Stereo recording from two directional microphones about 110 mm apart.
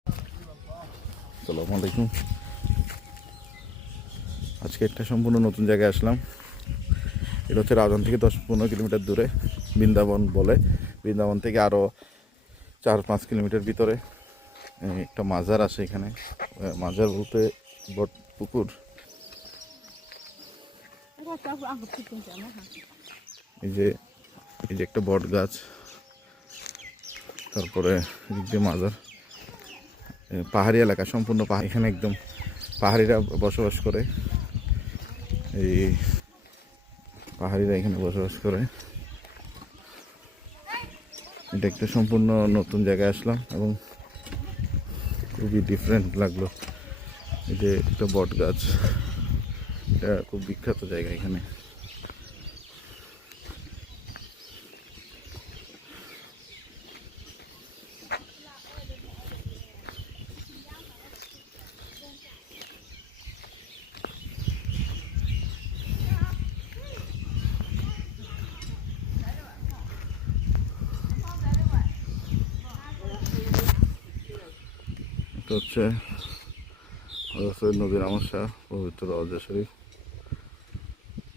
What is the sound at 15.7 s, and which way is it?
Speech, 15° right (ahead or behind).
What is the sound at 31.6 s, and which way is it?
Speech, 15° right (ahead or behind).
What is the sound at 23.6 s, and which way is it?
Speech, 20° right (ahead or behind).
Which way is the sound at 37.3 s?
20° right (ahead or behind).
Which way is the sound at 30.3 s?
10° right (ahead or behind).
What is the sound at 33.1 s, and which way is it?
Speech, 20° right (ahead or behind).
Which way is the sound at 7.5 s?
Centre (ahead or behind).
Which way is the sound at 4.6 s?
Centre (ahead or behind).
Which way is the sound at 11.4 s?
5° right (ahead or behind).